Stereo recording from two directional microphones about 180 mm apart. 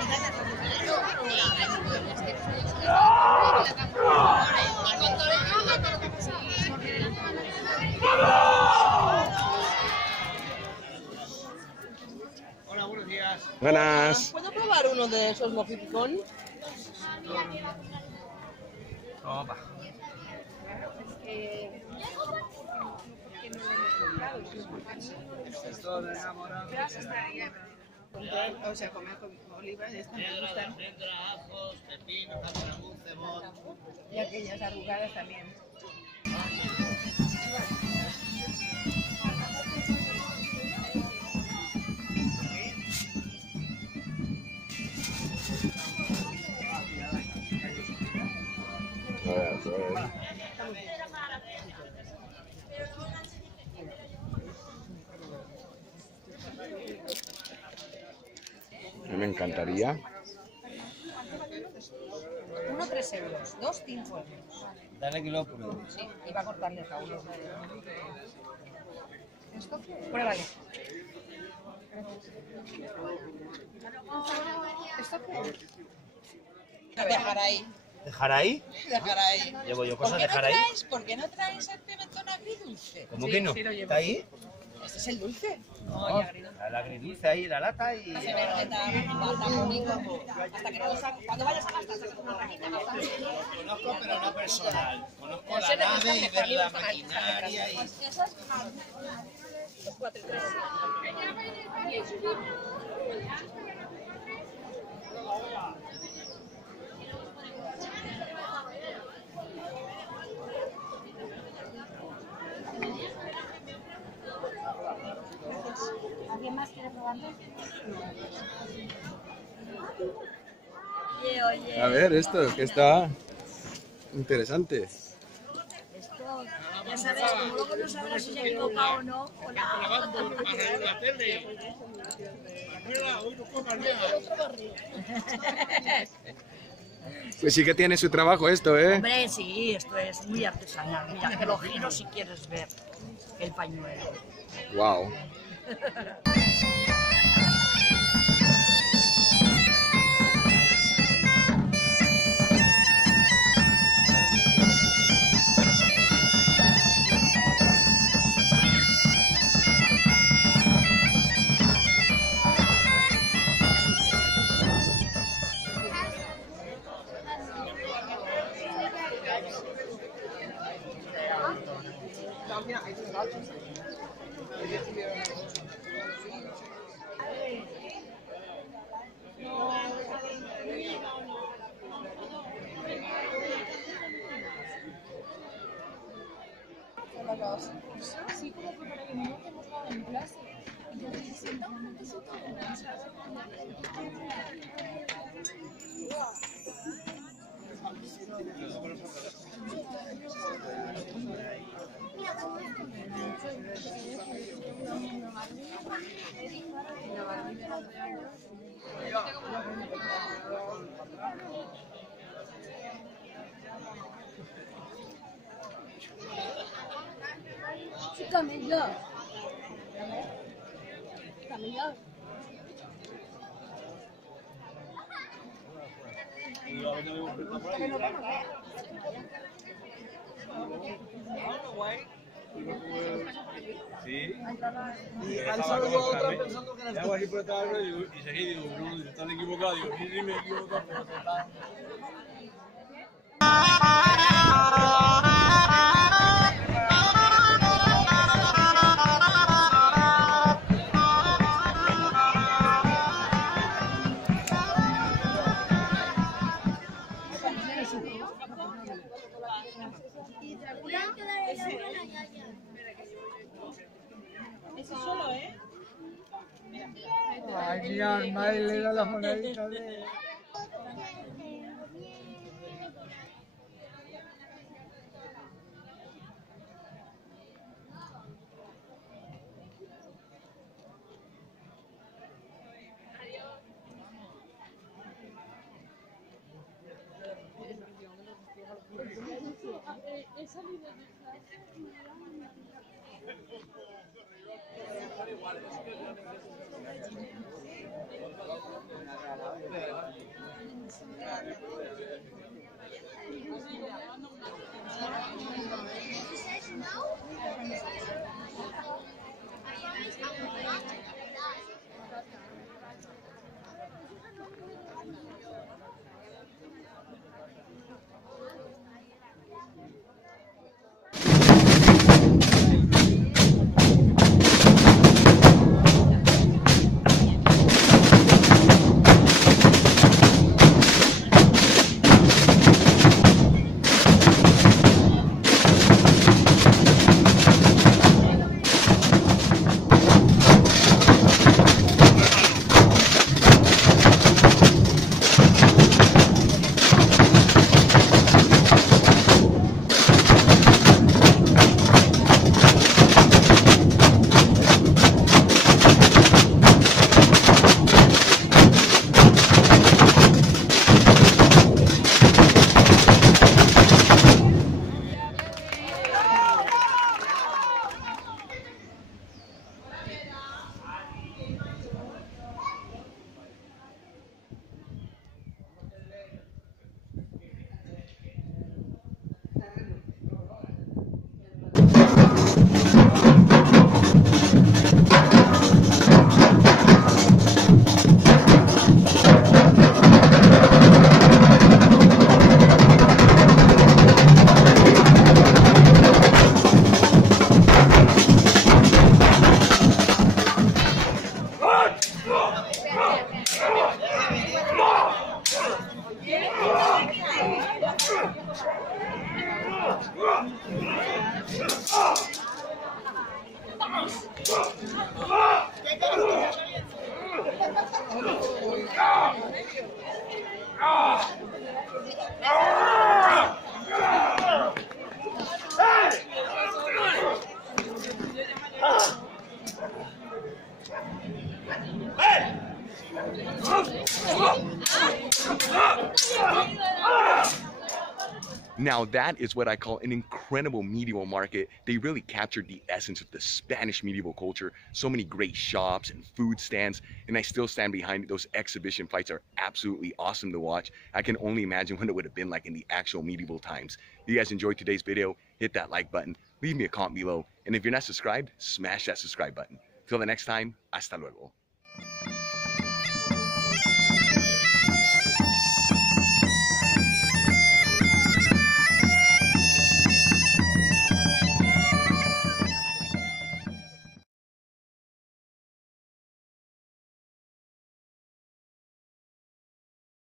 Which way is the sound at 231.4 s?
30° left (ahead or behind).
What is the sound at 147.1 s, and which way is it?
Bagpipes, 5° left (ahead or behind).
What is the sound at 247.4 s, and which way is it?
Music, centre (ahead or behind).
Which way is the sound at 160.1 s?
10° left (ahead or behind).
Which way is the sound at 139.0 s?
5° left (ahead or behind).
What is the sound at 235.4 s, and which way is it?
A man's voice, 5° left (ahead or behind).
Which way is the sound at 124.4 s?
Centre (ahead or behind).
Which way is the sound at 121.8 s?
5° right (ahead or behind).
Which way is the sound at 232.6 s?
35° left (ahead or behind).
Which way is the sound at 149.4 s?
10° left (ahead or behind).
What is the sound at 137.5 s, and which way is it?
Speech, 5° right (ahead or behind).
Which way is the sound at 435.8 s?
5° left (ahead or behind).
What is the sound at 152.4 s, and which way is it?
Bagpipes, 5° left (ahead or behind).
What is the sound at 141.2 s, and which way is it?
Speech, 5° left (ahead or behind).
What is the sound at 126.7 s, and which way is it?
Speech, 35° left (ahead or behind).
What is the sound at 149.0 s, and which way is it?
Music, 25° left (ahead or behind).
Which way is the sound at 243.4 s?
5° right (ahead or behind).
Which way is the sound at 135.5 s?
10° left (ahead or behind).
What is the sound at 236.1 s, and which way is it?
A man's voice, 5° left (ahead or behind).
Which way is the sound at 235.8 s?
20° left (ahead or behind).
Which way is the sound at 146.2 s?
5° left (ahead or behind).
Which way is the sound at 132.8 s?
35° left (ahead or behind).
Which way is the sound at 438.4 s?
10° right (ahead or behind).